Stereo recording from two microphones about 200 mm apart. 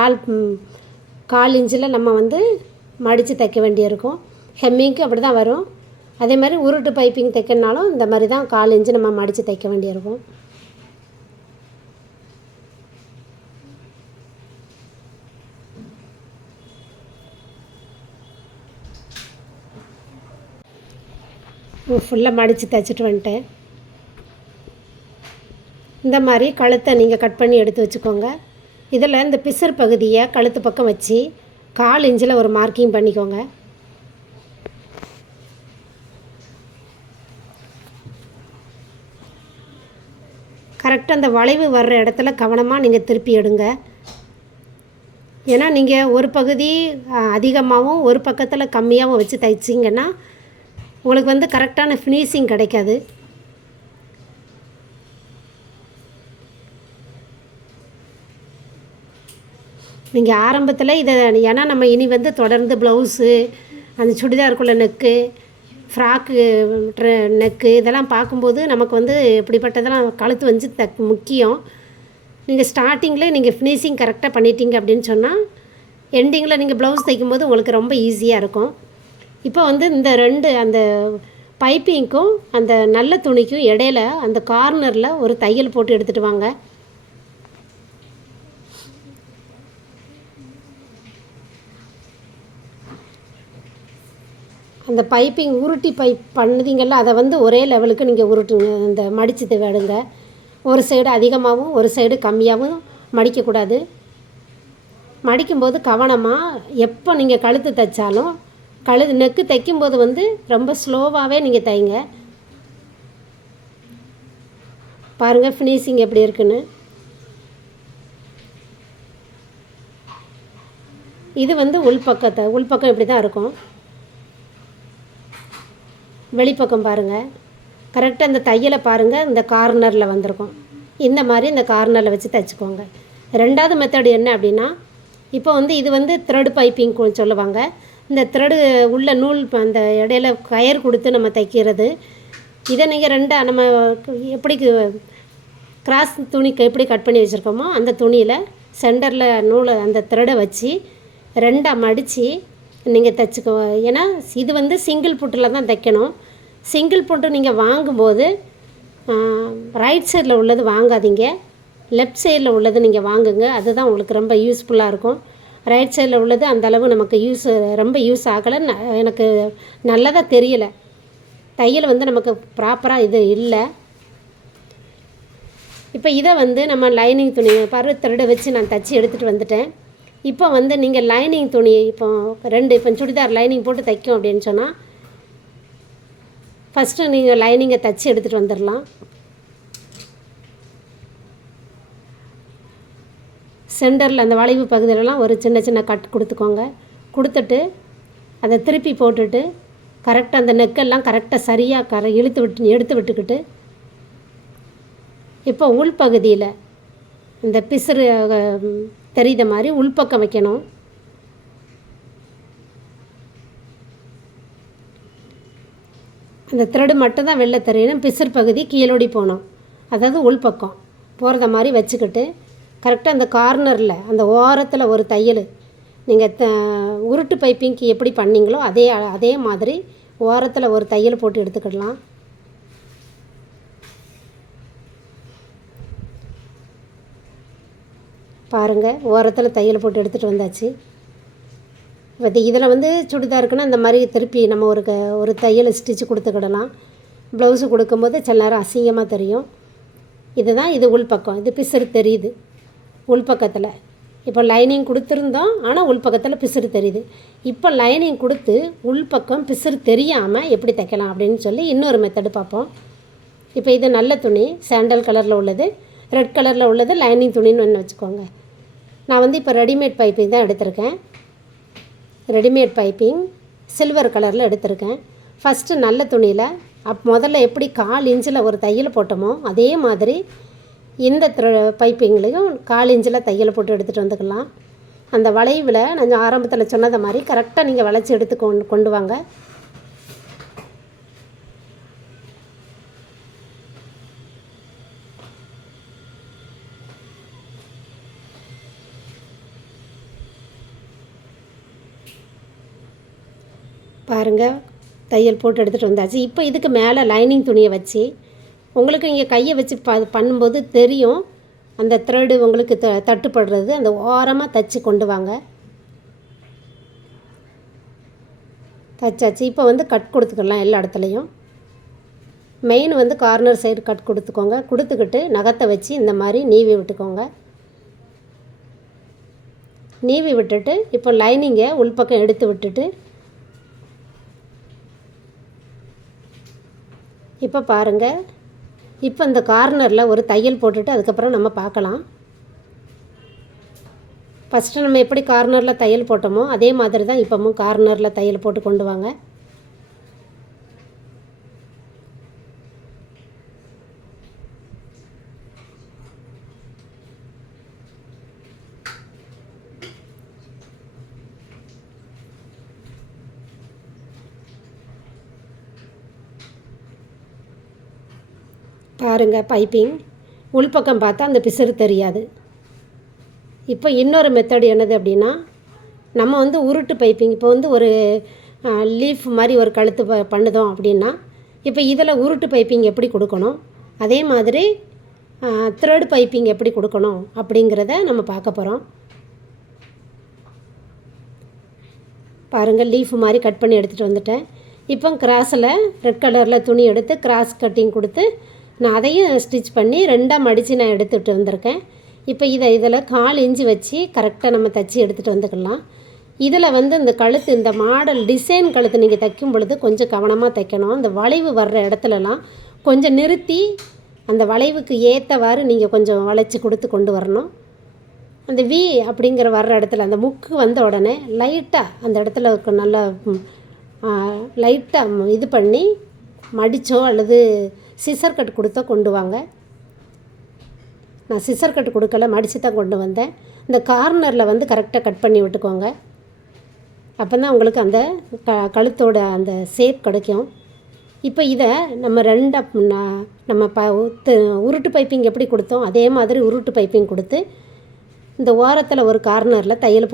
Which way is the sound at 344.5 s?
25° right (ahead or behind).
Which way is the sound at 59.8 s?
35° right (ahead or behind).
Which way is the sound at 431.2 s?
20° right (ahead or behind).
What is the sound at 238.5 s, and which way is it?
A woman's voice, 20° right (ahead or behind).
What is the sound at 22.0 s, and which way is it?
A woman's voice, 30° right (ahead or behind).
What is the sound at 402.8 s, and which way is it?
A woman's voice, 25° right (ahead or behind).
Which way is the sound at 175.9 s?
30° right (ahead or behind).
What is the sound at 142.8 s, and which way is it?
A woman's voice, 30° right (ahead or behind).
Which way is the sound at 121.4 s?
25° right (ahead or behind).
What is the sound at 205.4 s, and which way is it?
A woman's voice, 25° right (ahead or behind).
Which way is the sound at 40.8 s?
35° right (ahead or behind).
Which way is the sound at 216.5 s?
25° right (ahead or behind).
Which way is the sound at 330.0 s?
20° right (ahead or behind).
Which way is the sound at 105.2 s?
25° right (ahead or behind).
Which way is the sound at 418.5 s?
25° right (ahead or behind).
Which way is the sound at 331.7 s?
20° right (ahead or behind).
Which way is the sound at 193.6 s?
25° right (ahead or behind).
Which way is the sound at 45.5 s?
35° right (ahead or behind).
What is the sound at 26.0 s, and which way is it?
Speech, 30° right (ahead or behind).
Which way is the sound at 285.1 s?
15° right (ahead or behind).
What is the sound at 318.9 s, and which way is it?
A woman's voice, 20° right (ahead or behind).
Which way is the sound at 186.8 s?
30° right (ahead or behind).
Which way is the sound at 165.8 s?
30° right (ahead or behind).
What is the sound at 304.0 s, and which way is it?
A woman's voice, 30° right (ahead or behind).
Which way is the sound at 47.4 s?
40° right (ahead or behind).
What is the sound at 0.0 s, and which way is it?
A woman's voice, 25° right (ahead or behind).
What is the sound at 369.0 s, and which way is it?
A woman's voice, 30° right (ahead or behind).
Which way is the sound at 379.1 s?
25° right (ahead or behind).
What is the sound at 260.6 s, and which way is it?
A woman's voice, 25° right (ahead or behind).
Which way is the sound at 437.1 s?
25° right (ahead or behind).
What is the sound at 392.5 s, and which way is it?
A woman's voice, 25° right (ahead or behind).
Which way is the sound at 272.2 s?
20° right (ahead or behind).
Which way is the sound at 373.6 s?
25° right (ahead or behind).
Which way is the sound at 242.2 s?
20° right (ahead or behind).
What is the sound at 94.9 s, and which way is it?
A woman's voice, 20° right (ahead or behind).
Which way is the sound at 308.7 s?
25° right (ahead or behind).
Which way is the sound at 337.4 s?
20° right (ahead or behind).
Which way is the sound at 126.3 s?
30° right (ahead or behind).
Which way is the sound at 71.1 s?
40° right (ahead or behind).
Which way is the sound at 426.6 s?
20° right (ahead or behind).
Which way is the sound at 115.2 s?
25° right (ahead or behind).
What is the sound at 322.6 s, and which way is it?
A woman's voice, 20° right (ahead or behind).